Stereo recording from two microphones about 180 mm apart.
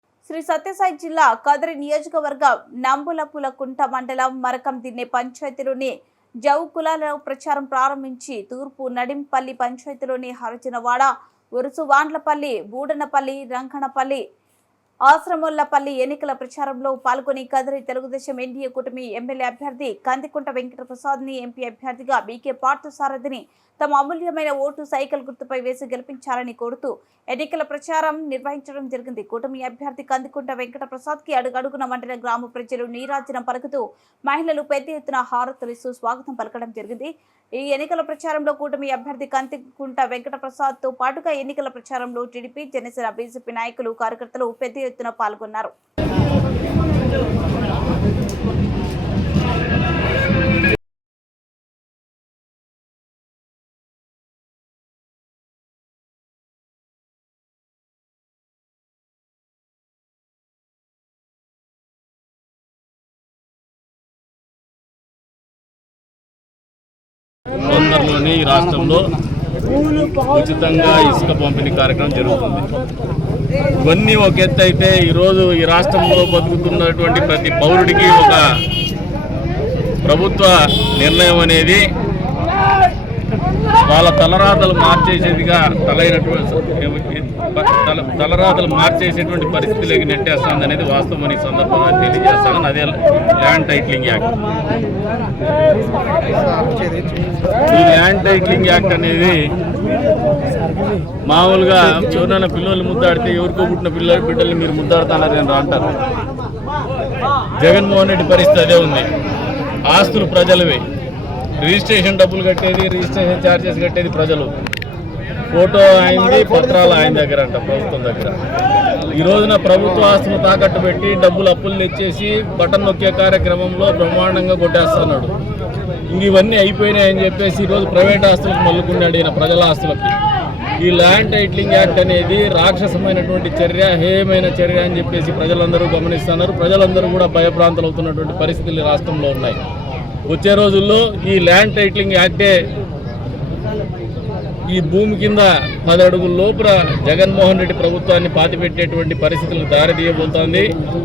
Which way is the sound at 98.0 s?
20° right (ahead or behind).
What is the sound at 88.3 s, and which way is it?
Speech, 25° right (ahead or behind).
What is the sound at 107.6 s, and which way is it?
A man's voice, 5° right (ahead or behind).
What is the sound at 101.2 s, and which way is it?
A man's voice, centre (ahead or behind).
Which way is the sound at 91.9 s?
20° right (ahead or behind).